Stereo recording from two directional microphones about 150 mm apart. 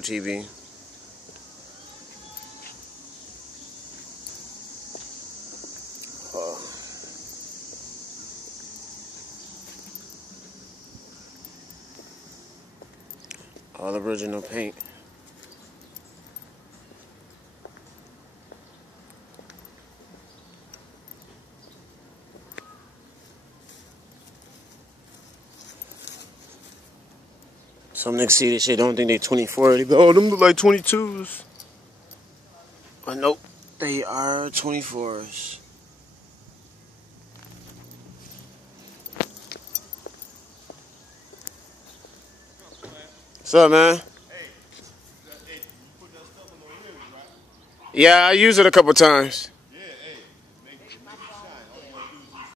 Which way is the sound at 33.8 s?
20° right (ahead or behind).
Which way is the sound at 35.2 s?
55° right (ahead or behind).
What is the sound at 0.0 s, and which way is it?
Speech, centre (ahead or behind).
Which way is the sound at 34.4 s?
60° right (ahead or behind).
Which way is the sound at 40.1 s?
90° left.